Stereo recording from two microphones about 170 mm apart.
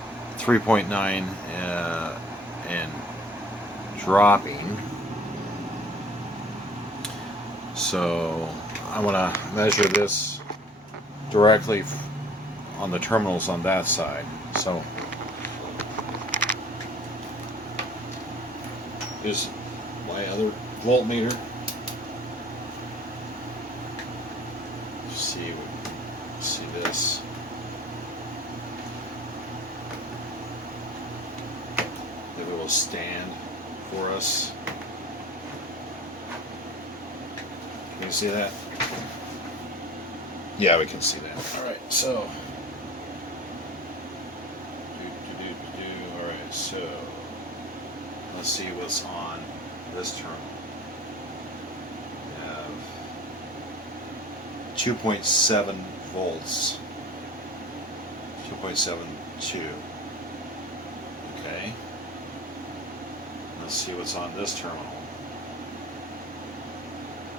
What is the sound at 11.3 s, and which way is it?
Speech, 25° left (ahead or behind).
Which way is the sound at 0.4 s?
5° left (ahead or behind).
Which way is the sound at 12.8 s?
10° left (ahead or behind).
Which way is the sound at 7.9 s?
5° left (ahead or behind).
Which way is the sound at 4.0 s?
10° left (ahead or behind).